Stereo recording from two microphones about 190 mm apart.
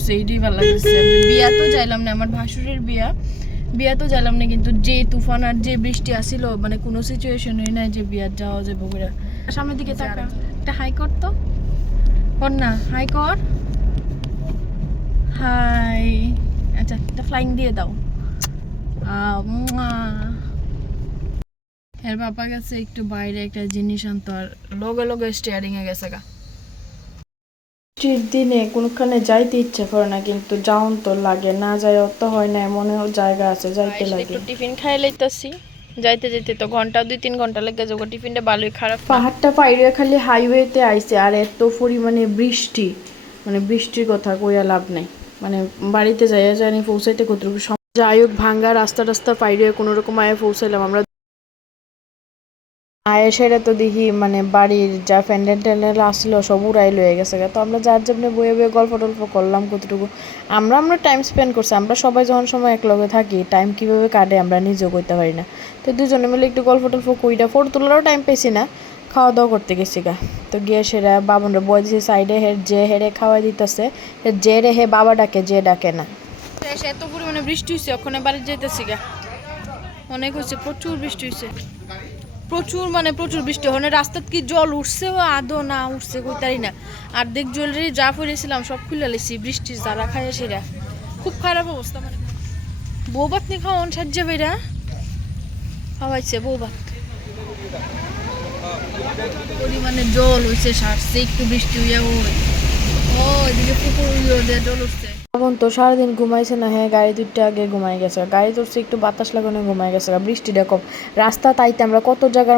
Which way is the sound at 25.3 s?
45° right (ahead or behind).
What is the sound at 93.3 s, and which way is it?
Speech, centre (ahead or behind).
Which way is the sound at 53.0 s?
25° left (ahead or behind).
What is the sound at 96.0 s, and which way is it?
Speech, 5° left (ahead or behind).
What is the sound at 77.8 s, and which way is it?
A woman's voice, 5° left (ahead or behind).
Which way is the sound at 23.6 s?
Centre (ahead or behind).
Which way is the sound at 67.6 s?
25° left (ahead or behind).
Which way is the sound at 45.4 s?
25° left (ahead or behind).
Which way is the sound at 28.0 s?
10° left (ahead or behind).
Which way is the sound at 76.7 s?
5° left (ahead or behind).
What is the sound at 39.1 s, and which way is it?
A woman's voice, 25° left (ahead or behind).